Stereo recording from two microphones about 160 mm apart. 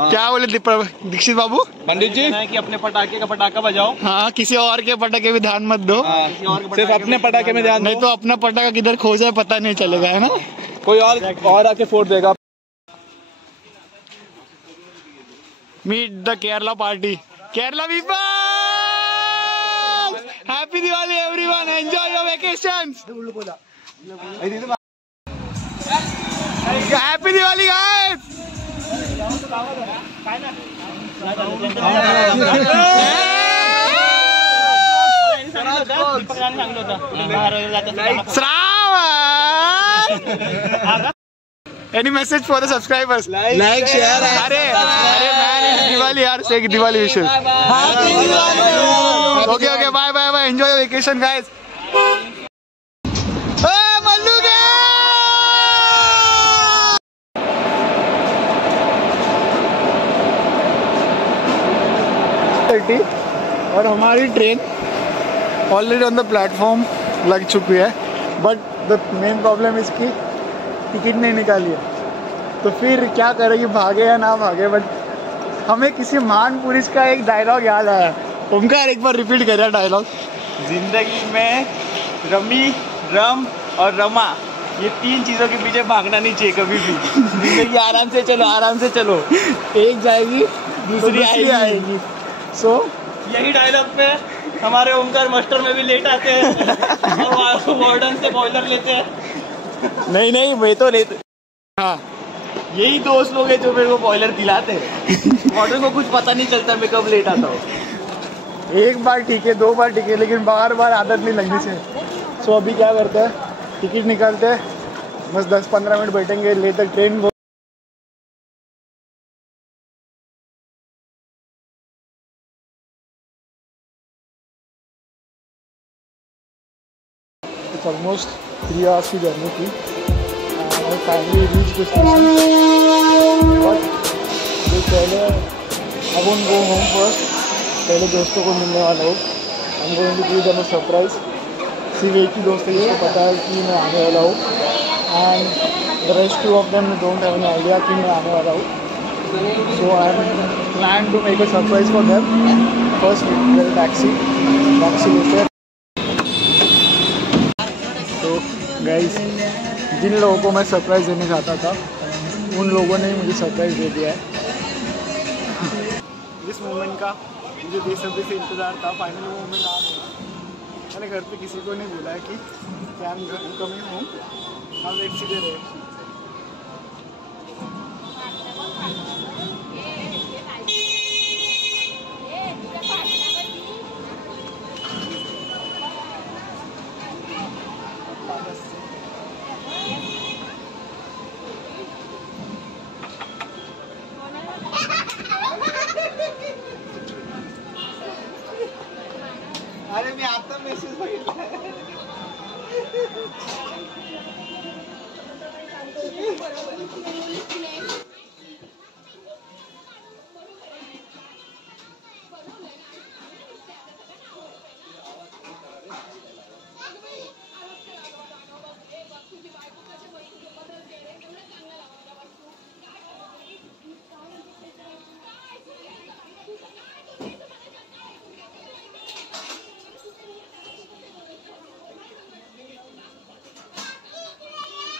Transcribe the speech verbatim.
क्या बोले दीक्षित बाबू? पंडित जी कि अपने पटाखे का पटाखा बजाओ। हाँ, किसी और के पटाखे में ध्यान मत दो। सिर्फ अपने पटाखे में ध्यान, नहीं तो अपना पटाखा किधर खो जाए पता नहीं चलेगा, है ना? कोई और और आके फोड़ देगा। Meet the Kerala party, Kerala people, happy Diwali everyone, enjoy your vacations. Happy Diwali guys. Any message for the subscribers? Like, like share. अरे अरे man, दिवाली यार, say Diwali wishes. Okay okay, bye bye bye, enjoy your vacation guys. और हमारी train already on the platform लग चुकी है, but the main problem इसकी ticket नहीं निकाली है। तो फिर क्या करेगी, भागे या ना भागे। बट हमें किसी महान पुरुष का एक डायलॉग याद आया। ओमकार एक बार रिपीट करिए डायलॉग। जिंदगी में रमी, रम और रमा, ये तीन चीज़ों के पीछे भागना नहीं चाहिए कभी भी। जिंदगी आराम से चलो, आराम से चलो, एक जाएगी दूसरी आएगी, आएगी। सो so, यही डायलॉग पे हमारे ओमकार मास्टर में भी लेट आते हैं और वार्डन से बॉयलर लेते हैं। नहीं नहीं, मैं तो लेते। हाँ, यही दोस्त लोग हैं जो मेरे को बॉयलर दिलाते हैं। वार्डन को कुछ पता नहीं चलता मैं कब लेट आता हूँ। एक बार ठीक है, दो बार ठीक है, लेकिन बार बार आदत नहीं लगनी चाहिए। सो so, अभी क्या करते हैं, टिकट निकालते हैं, बस दस पंद्रह मिनट बैठेंगे, letter train almost three hours की जर्नी थी। और finally reach the station, but जो पहले अब उन गो होम फर्स्ट, पहले दोस्तों को मिलने वाला हूँ। हम going to give them a surprise. सिर्फ एक ही दोस्त है जिसको पता है कि मैं आने वाला हूँ, and the rest two of them don't have any idea कि मैं आने वाला हूँ। सो I am plan to make a surprise for them. First well taxi taxi लेते। गाइस, जिन लोगों को मैं सरप्राइज़ देने चाहता था उन लोगों ने मुझे सरप्राइज़ दे दिया है। जिस मोमेंट का मुझे बेसब्री से इंतज़ार था, फाइनली वो मोमेंट आ गया। मैंने घर पे किसी को नहीं बोला है कि क्या मैं कमिंग हूँ। हम लेट सीधे रहे। अरे मी आता मेसेज बघितला।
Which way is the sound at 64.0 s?
60° right (ahead or behind).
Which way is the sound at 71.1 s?
20° right (ahead or behind).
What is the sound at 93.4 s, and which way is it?
A man's voice, 90° right.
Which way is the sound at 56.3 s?
35° right (ahead or behind).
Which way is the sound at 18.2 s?
40° right (ahead or behind).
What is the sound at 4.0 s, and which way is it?
A man's voice, 50° right (ahead or behind).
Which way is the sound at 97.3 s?
40° right (ahead or behind).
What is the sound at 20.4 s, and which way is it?
A man's voice, 45° right (ahead or behind).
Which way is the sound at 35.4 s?
85° right.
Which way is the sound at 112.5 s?
30° right (ahead or behind).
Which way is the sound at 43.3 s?
55° right (ahead or behind).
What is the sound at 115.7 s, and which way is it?
Speech, 20° right (ahead or behind).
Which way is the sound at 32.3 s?
90° right.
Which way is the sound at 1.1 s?
50° right (ahead or behind).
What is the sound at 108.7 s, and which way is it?
Speech, 25° right (ahead or behind).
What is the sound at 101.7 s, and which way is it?
Speech, 30° right (ahead or behind).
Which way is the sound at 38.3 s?
5° right (ahead or behind).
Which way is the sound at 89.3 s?
40° right (ahead or behind).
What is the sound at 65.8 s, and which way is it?
A man's voice, 5° left (ahead or behind).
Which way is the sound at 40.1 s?
90° right.